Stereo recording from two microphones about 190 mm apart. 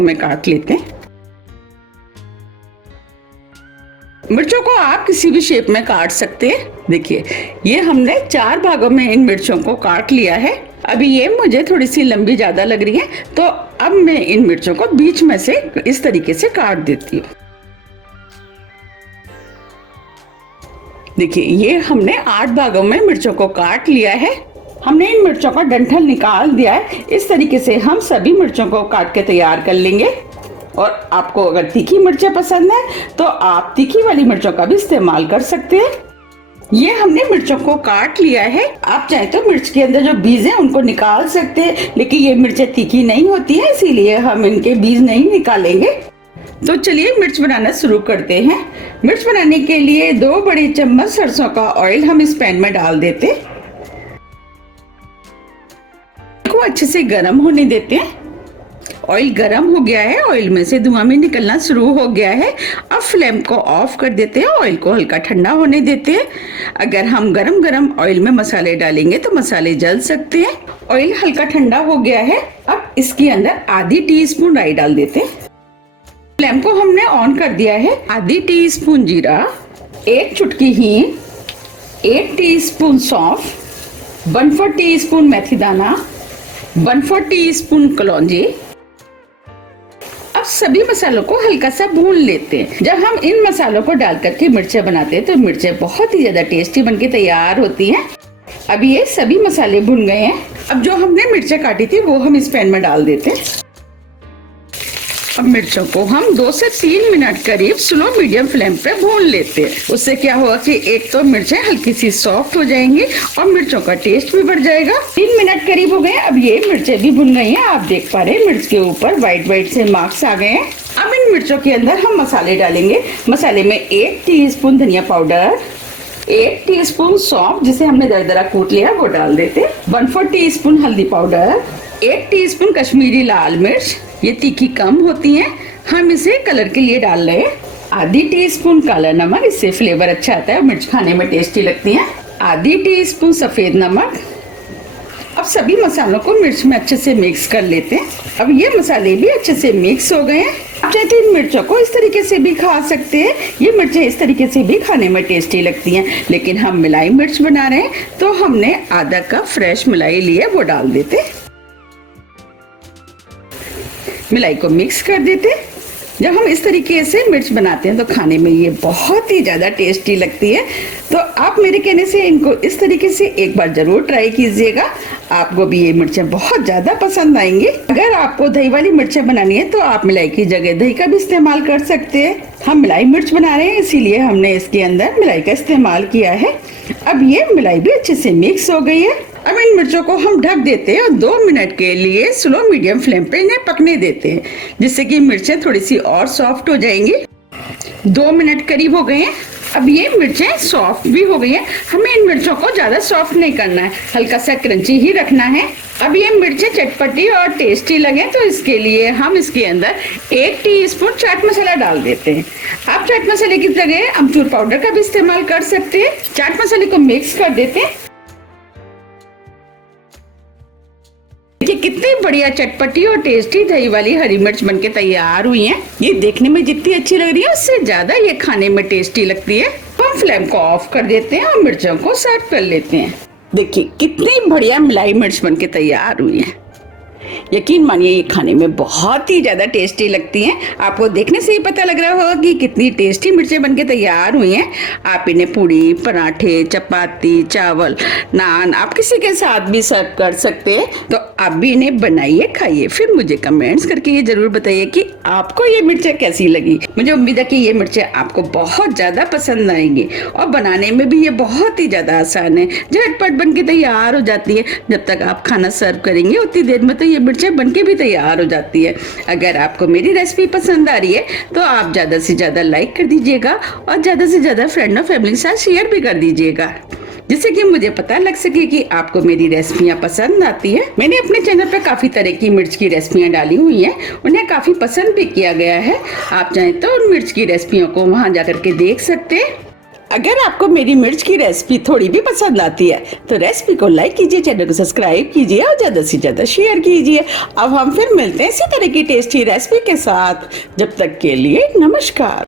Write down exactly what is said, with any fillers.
मैं काट लेते हैं। मिर्चों को आप किसी भी शेप में काट सकते हैं। देखिए ये हमने चार भागों में इन मिर्चों को काट लिया है। अभी ये मुझे थोड़ी सी लंबी ज्यादा लग रही है, तो अब मैं इन मिर्चों को बीच में से इस तरीके से काट देती हूँ। देखिए ये हमने आठ भागों में मिर्चों को काट लिया है। हमने इन मिर्चों का डंठल निकाल दिया है। इस तरीके से हम सभी मिर्चों को काट के तैयार कर लेंगे। और आपको अगर तीखी मिर्चें पसंद है तो आप तीखी वाली मिर्चों का भी इस्तेमाल कर सकते हैं। ये हमने मिर्चों को काट लिया है। आप चाहे तो मिर्च के अंदर जो बीज हैं उनको निकाल सकते हैं, लेकिन ये मिर्चें तीखी नहीं होती है, इसीलिए हम इनके बीज नहीं निकालेंगे। तो चलिए मिर्च बनाना शुरू करते हैं। मिर्च बनाने के लिए दो बड़े चम्मच सरसों का ऑयल हम इस पैन में डाल देते हैं। इसको अच्छे से गर्म होने देते हैं। ऑयल गर्म हो गया है, ऑयल में से धुआं भी निकलना शुरू हो गया है। अब फ्लेम को ऑफ कर देते हैं, ऑयल को हल्का ठंडा होने देते हैं। अगर हम गरम गरम ऑयल में मसाले डालेंगे तो मसाले जल सकते हैं। ऑयल हल्का ठंडा हो गया है। अब इसके अंदर आधी टी स्पून राई डाल देते हैं। फ्लेम को हमने ऑन कर दिया है। आधी टी स्पून जीरा, एक चुटकी हींग, एक टी स्पून सौंफ, वन फोर टी स्पून मेथी दाना, वन फोर टी स्पून कलौंजी। अब सभी मसालों को हल्का सा भून लेते हैं। जब हम इन मसालों को डाल करके मिर्चें बनाते हैं तो मिर्चें बहुत ही ज्यादा टेस्टी बनके तैयार होती हैं। अब ये सभी मसाले भुन गए हैं। अब जो हमने मिर्चें काटी थी वो हम इस पैन में डाल देते हैं। अब मिर्चों को हम दो से तीन मिनट करीब स्लो मीडियम फ्लेम पे भून लेते हैं। उससे क्या होगा कि एक तो मिर्चें हल्की सी सॉफ्ट हो जाएंगी और मिर्चों का टेस्ट भी बढ़ जाएगा। तीन मिनट करीब हो गए। अब ये मिर्चें भी भुन गई हैं। आप देख पा रहे हैं मिर्च के ऊपर व्हाइट व्हाइट से मार्क्स आ गए हैं। अब इन मिर्चों के अंदर हम मसाले डालेंगे। मसाले में एक टीस्पून धनिया पाउडर, एक टीस्पून सौंफ जिसे हमने दरदरा कूट लिया वो डाल देते, वन फोर टीस्पून हल्दी पाउडर, एक टीस्पून कश्मीरी लाल मिर्च, ये तीखी कम होती हैं, हम इसे कलर के लिए डाल रहे हैं। आधी टीस्पून काला नमक, इससे फ्लेवर अच्छा आता है और मिर्च खाने में टेस्टी लगती है। आधी टीस्पून सफेद नमक। अब सभी मसालों को मिर्च में अच्छे से मिक्स कर लेते हैं। अब ये मसाले भी अच्छे से मिक्स हो गए हैं। आप चाहे तो इन मिर्चों को इस तरीके से भी खा सकते हैं। ये मिर्चें इस तरीके से भी खाने में टेस्टी लगती हैं, लेकिन हम मलाई मिर्च बना रहे हैं तो हमने आधा कप फ्रेश मलाई लिए वो डाल देते हैं। मिलाई को मिक्स कर देते। जब हम इस तरीके से मिर्च बनाते हैं तो खाने में ये बहुत ही ज़्यादा टेस्टी लगती है। तो आप मेरे कहने से इनको इस तरीके से एक बार ज़रूर ट्राई कीजिएगा, आपको भी ये मिर्चें बहुत ज़्यादा पसंद आएंगी। अगर आपको दही वाली मिर्चें बनानी है तो आप मिलाई की जगह दही का भी इस्तेमाल कर सकते हैं। हम मिलाई मिर्च बना रहे हैं इसीलिए हमने इसके अंदर मिलाई का इस्तेमाल किया है। अब ये मिलाई भी अच्छे से मिक्स हो गई है। अब इन मिर्चों को हम ढक देते हैं और दो मिनट के लिए स्लो मीडियम फ्लेम पे इन्हें पकने देते हैं, जिससे कि मिर्चें थोड़ी सी और सॉफ्ट हो जाएंगी। दो मिनट करीब हो गए हैं। अब ये मिर्चें सॉफ्ट भी हो गई हैं। हमें इन मिर्चों को ज़्यादा सॉफ्ट नहीं करना है, हल्का सा क्रंची ही रखना है। अब ये मिर्चें चटपटी और टेस्टी लगे तो इसके लिए हम इसके अंदर एक टीस्पून चाट मसाला डाल देते हैं। आप चाट मसाले की जगह अमचूर पाउडर का भी इस्तेमाल कर सकते हैं। चाट मसाले को मिक्स कर देते हैं। देखिए कितनी बढ़िया चटपटी और टेस्टी दही वाली हरी मिर्च बनके तैयार हुई हैं। ये देखने में जितनी अच्छी लग रही है उससे ज्यादा ये खाने में टेस्टी लगती है। हम फ्लेम को ऑफ कर देते हैं और मिर्चों को सर्व कर लेते हैं। देखिए कितनी बढ़िया मिलाई मिर्च बनके तैयार हुई है। यकीन मानिए ये खाने में बहुत ही ज़्यादा टेस्टी लगती हैं। आपको देखने से ही पता लग रहा होगा कि कितनी टेस्टी मिर्चें बनके तैयार हुई हैं। आप इन्हें पूड़ी, पराठे, चपाती, चावल, नान आप किसी के साथ भी सर्व कर सकते हैं। तो आप भी इन्हें बनाइए, खाइए, फिर मुझे कमेंट्स करके ये ज़रूर बताइए कि आपको ये मिर्चें कैसी लगी। मुझे उम्मीद है कि ये मिर्चें आपको बहुत ज़्यादा पसंद आएंगी और बनाने में भी ये बहुत ही ज़्यादा आसान है, झटपट बन के तैयार हो जाती है। जब तक आप खाना सर्व करेंगे उतनी देर में तो ये मिर्चें बनके भी तैयार हो जाती है। अगर आपको मेरी रेसिपी पसंद आ रही है तो आप ज़्यादा से ज़्यादा लाइक कर दीजिएगा और ज़्यादा से ज़्यादा फ्रेंड और फैमिली के साथ शेयर भी कर दीजिएगा, जिससे कि मुझे पता लग सके कि आपको मेरी रेसिपियाँ पसंद आती है। मैंने अपने चैनल पर काफ़ी तरह की मिर्च की रेसिपियाँ डाली हुई हैं, उन्हें काफ़ी पसंद भी किया गया है। आप चाहें तो उन मिर्च की रेसिपियों को वहाँ जा करके देख सकते हैं। अगर आपको मेरी मिर्च की रेसिपी थोड़ी भी पसंद आती है तो रेसिपी को लाइक कीजिए, चैनल को सब्सक्राइब कीजिए और ज़्यादा से ज़्यादा शेयर कीजिए। अब हम फिर मिलते हैं इसी तरह की टेस्टी रेसिपी के साथ। जब तक के लिए नमस्कार।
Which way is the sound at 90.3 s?
55° right (ahead or behind).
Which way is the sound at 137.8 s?
45° right (ahead or behind).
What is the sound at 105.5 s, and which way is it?
A woman's voice, 55° right (ahead or behind).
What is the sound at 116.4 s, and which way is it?
Speech, 45° right (ahead or behind).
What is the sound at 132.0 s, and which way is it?
A woman's voice, 60° right (ahead or behind).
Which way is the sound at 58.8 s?
50° right (ahead or behind).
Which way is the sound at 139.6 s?
45° right (ahead or behind).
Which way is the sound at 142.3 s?
55° right (ahead or behind).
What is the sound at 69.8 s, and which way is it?
Speech, 55° right (ahead or behind).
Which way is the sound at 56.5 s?
50° right (ahead or behind).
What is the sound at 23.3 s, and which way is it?
A woman's voice, 45° right (ahead or behind).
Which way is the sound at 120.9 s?
55° right (ahead or behind).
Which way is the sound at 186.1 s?
45° right (ahead or behind).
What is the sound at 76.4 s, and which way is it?
Speech, 60° right (ahead or behind).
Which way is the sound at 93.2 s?
50° right (ahead or behind).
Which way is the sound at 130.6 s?
45° right (ahead or behind).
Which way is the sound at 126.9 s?
50° right (ahead or behind).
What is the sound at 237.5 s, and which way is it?
Speech, 35° right (ahead or behind).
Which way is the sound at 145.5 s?
45° right (ahead or behind).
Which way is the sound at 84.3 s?
50° right (ahead or behind).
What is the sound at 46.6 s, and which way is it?
A woman's voice, 55° right (ahead or behind).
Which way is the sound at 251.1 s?
50° right (ahead or behind).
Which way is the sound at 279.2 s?
55° right (ahead or behind).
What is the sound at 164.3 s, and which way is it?
A woman's voice, 50° right (ahead or behind).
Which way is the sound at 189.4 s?
50° right (ahead or behind).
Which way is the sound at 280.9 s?
40° right (ahead or behind).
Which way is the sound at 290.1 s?
35° right (ahead or behind).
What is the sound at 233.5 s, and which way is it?
Speech, 25° right (ahead or behind).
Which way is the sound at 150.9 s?
40° right (ahead or behind).